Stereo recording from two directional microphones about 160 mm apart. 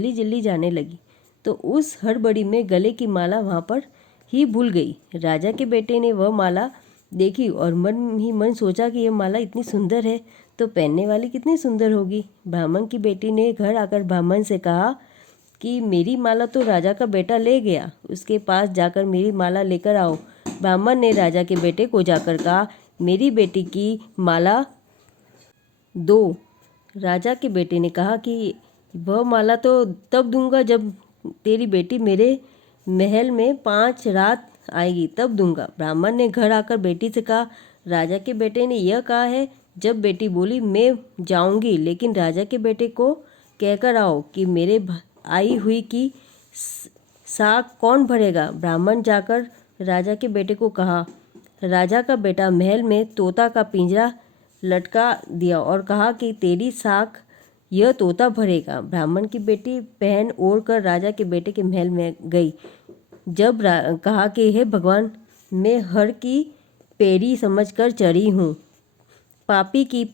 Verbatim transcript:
जल्दी जल्दी जाने लगी तो उस हड़बड़ी में गले की माला वहाँ पर ही भूल गई। राजा के बेटे ने वह माला देखी और मन ही मन सोचा कि यह माला इतनी सुंदर है तो पहनने वाली कितनी सुंदर होगी। ब्राह्मण की बेटी ने घर आकर ब्राह्मण से कहा कि मेरी माला तो राजा का बेटा ले गया, उसके पास जाकर मेरी माला लेकर आओ। ब्राह्मण ने राजा के बेटे को जाकर कहा, मेरी बेटी की माला दो। राजा के बेटे ने कहा कि वह माला तो तब दूंगा जब तेरी बेटी मेरे महल में पाँच रात आएगी, तब दूंगा। ब्राह्मण ने घर आकर बेटी से कहा, राजा के बेटे ने यह कहा है। जब बेटी बोली, मैं जाऊंगी, लेकिन राजा के बेटे को कहकर आओ कि मेरे आई हुई की साख कौन भरेगा। ब्राह्मण जाकर राजा के बेटे को कहा। राजा का बेटा महल में तोता का पिंजरा लटका दिया और कहा कि तेरी साख यह तोता भरेगा। ब्राह्मण की बेटी पहन ओढ़ कर राजा के बेटे के महल में गई। जब कहा कि हे भगवान, मैं हर की पेड़ी समझकर चढ़ी हूँ, पापी की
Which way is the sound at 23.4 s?
45° left (ahead or behind).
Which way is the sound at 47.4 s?
45° left (ahead or behind).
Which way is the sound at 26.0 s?
30° left (ahead or behind).